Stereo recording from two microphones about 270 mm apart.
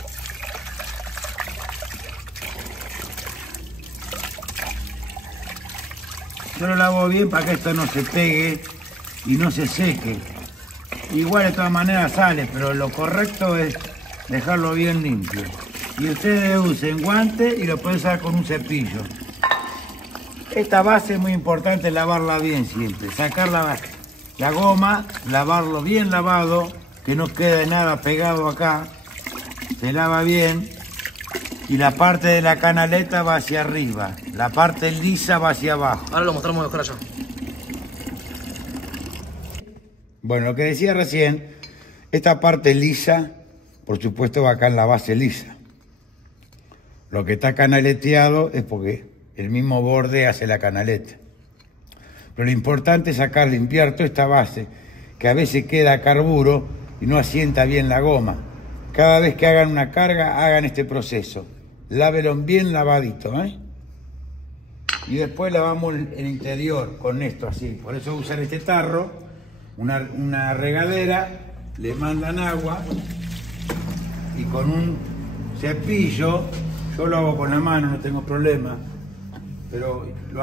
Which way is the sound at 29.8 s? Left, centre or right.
Centre.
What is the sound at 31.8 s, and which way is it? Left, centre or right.
A man's voice, left.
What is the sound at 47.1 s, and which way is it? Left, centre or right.
A man's voice, left.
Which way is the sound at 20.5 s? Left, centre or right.
Centre.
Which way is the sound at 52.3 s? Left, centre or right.
Left.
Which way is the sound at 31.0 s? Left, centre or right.
Centre.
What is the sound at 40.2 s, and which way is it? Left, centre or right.
A man's voice, left.